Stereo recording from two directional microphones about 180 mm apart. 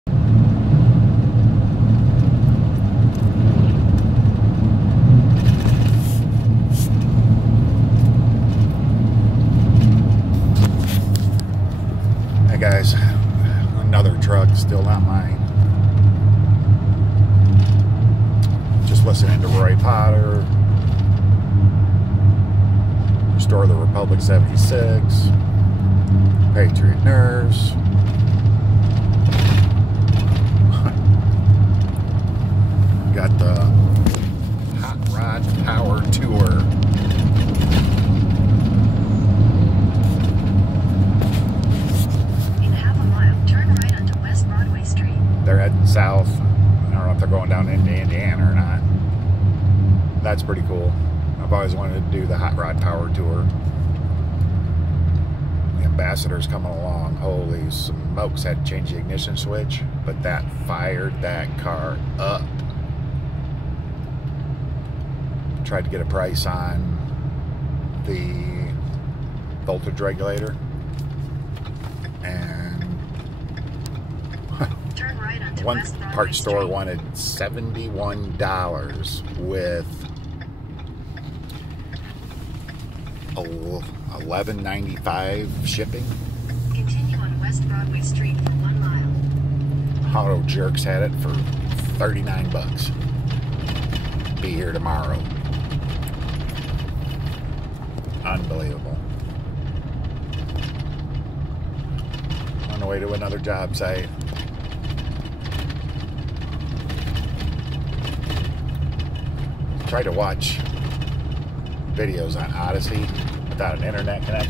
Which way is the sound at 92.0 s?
5° right (ahead or behind).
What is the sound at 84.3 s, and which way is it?
Speech, 5° right (ahead or behind).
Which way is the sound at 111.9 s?
5° right (ahead or behind).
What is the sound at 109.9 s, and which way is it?
Speech, 5° right (ahead or behind).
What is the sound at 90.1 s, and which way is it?
Speech, 5° right (ahead or behind).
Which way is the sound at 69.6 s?
10° right (ahead or behind).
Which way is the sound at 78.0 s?
10° right (ahead or behind).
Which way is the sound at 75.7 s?
20° right (ahead or behind).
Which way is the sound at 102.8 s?
10° right (ahead or behind).